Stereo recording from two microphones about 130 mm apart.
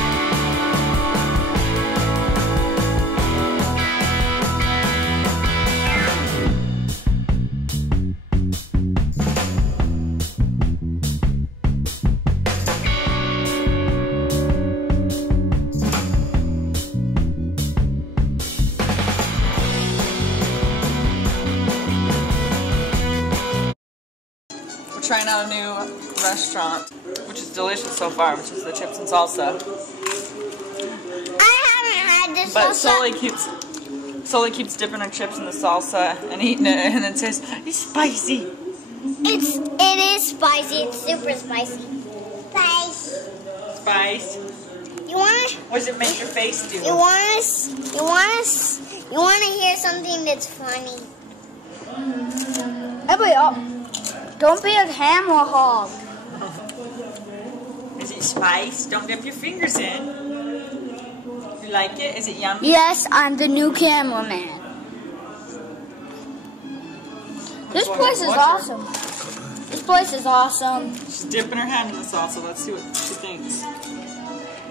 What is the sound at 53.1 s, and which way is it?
A woman's voice, 25° left (ahead or behind).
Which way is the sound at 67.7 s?
10° left (ahead or behind).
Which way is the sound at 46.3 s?
80° left.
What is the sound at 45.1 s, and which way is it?
A child's voice, 65° left (ahead or behind).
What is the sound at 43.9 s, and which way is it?
A woman's voice, 90° left.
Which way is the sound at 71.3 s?
90° left.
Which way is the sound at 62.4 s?
15° left (ahead or behind).